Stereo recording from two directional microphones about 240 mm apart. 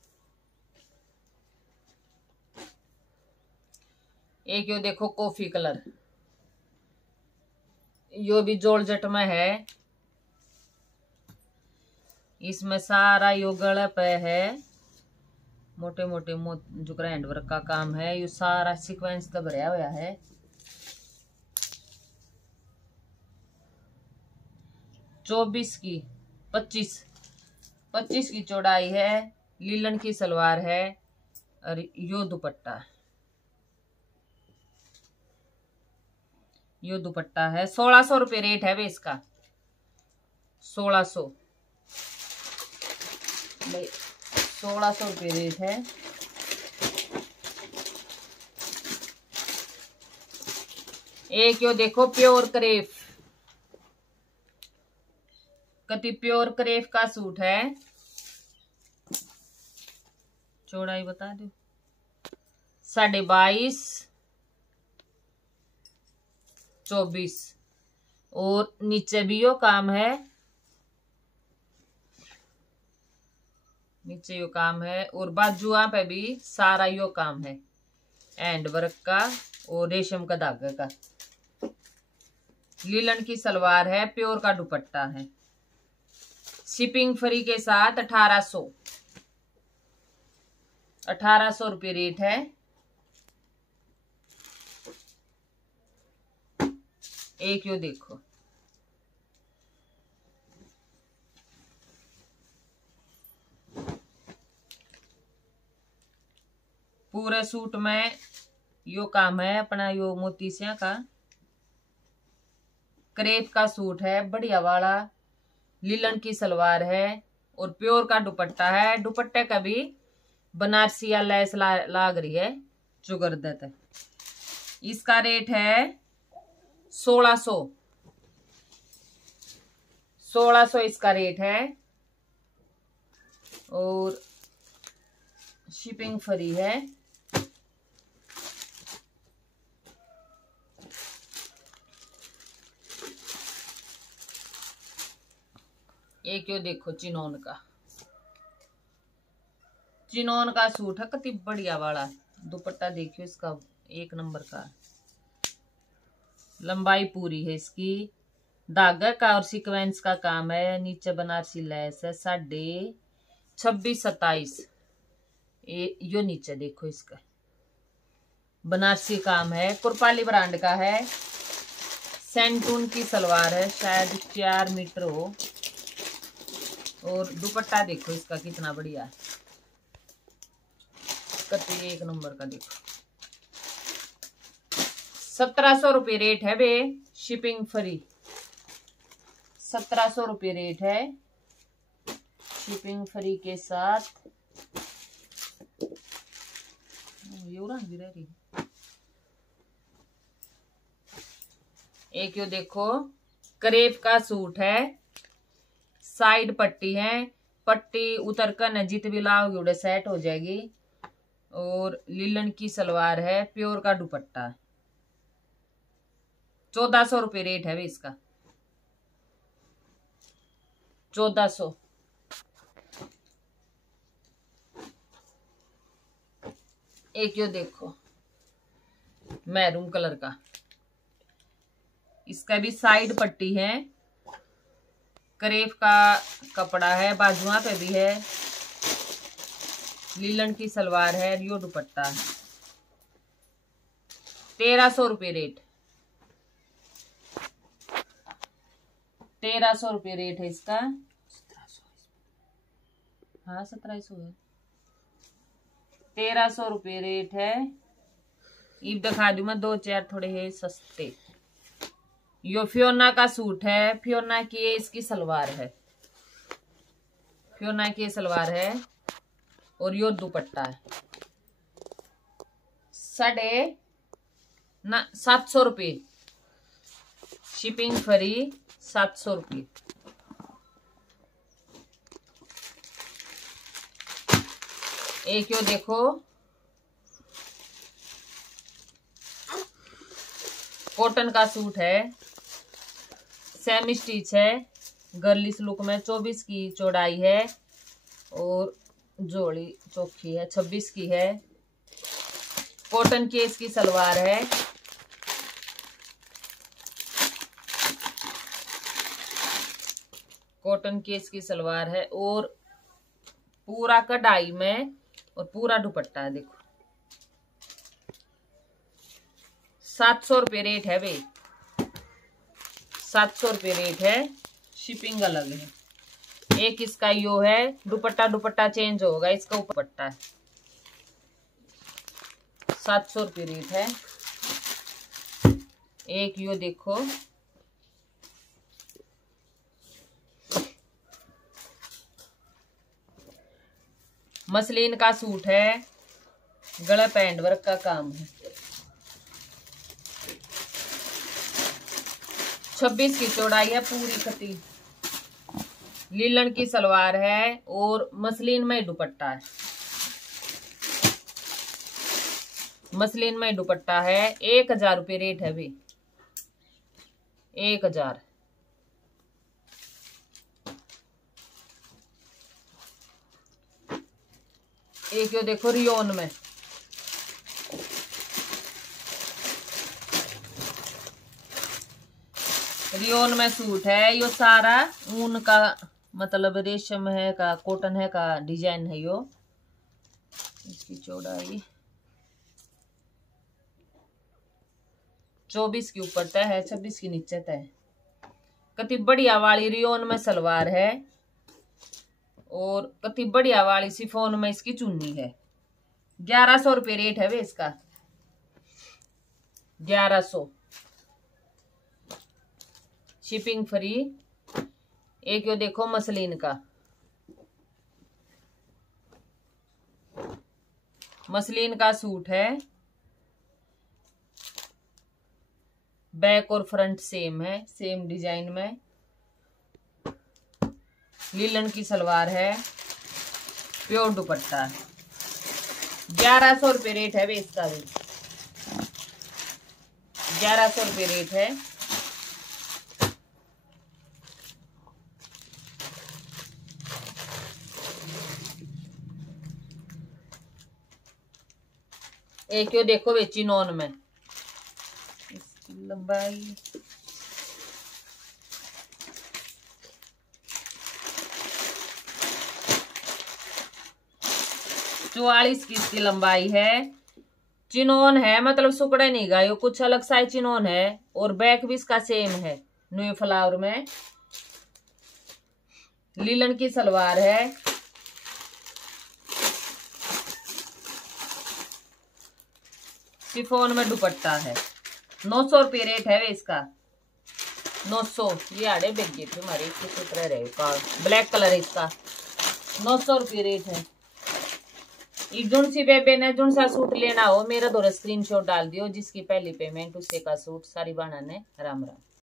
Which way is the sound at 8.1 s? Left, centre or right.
Centre.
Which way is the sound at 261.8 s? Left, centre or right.
Centre.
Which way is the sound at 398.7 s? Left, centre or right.
Centre.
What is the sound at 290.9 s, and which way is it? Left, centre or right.
Speech, centre.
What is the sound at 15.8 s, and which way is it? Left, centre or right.
Speech, centre.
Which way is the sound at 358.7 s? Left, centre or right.
Centre.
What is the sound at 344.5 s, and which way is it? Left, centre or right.
Speech, centre.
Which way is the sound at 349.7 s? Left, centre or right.
Left.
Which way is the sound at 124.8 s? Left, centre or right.
Centre.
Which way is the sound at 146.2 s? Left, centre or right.
Centre.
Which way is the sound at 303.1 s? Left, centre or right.
Centre.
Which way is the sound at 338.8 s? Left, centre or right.
Left.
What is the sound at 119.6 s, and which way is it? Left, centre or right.
Speech, centre.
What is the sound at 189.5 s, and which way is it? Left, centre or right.
Speech, centre.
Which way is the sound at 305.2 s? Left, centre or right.
Centre.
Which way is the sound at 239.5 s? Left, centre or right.
Left.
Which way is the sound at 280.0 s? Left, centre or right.
Centre.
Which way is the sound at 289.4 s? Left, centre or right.
Centre.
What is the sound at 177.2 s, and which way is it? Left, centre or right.
Speech, centre.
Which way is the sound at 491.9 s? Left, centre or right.
Left.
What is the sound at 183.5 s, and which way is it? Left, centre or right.
Crushing, left.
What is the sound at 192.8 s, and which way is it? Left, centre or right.
Speech, centre.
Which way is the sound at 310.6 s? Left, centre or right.
Centre.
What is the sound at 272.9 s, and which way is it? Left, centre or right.
A woman's voice, centre.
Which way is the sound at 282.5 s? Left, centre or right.
Centre.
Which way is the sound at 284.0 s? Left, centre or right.
Centre.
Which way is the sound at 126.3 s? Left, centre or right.
Centre.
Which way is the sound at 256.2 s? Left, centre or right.
Centre.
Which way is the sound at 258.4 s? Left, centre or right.
Centre.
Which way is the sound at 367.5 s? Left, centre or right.
Centre.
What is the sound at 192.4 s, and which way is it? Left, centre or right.
Shuffling cards, right.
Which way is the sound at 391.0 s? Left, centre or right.
Centre.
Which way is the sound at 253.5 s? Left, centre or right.
Centre.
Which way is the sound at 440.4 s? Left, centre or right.
Centre.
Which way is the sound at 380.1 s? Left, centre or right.
Left.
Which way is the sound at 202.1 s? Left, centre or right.
Centre.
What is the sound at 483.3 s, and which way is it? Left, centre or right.
Speech, centre.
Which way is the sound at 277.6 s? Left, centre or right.
Centre.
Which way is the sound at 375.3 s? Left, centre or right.
Centre.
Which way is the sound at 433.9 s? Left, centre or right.
Centre.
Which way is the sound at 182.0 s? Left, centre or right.
Centre.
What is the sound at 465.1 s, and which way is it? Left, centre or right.
Speech, centre.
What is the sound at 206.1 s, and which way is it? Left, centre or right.
A woman's voice, centre.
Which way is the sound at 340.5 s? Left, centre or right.
Centre.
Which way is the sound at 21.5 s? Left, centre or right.
Centre.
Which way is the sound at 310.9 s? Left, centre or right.
Centre.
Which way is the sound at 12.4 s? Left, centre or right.
Centre.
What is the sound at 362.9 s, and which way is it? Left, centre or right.
Speech, centre.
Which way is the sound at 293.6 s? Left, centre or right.
Centre.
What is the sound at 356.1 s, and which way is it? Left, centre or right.
Speech, centre.